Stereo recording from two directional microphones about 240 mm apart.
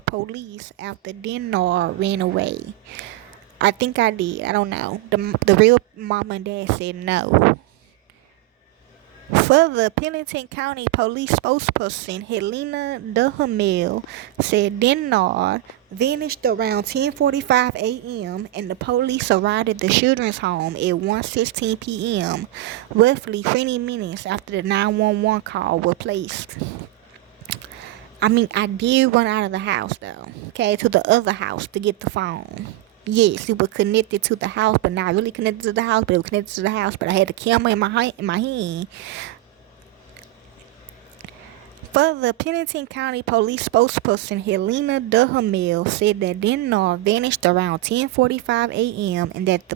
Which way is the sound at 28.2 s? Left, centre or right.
Right.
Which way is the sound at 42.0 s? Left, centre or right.
Right.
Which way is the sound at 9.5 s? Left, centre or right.
Right.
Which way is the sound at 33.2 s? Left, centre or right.
Right.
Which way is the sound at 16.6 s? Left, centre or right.
Right.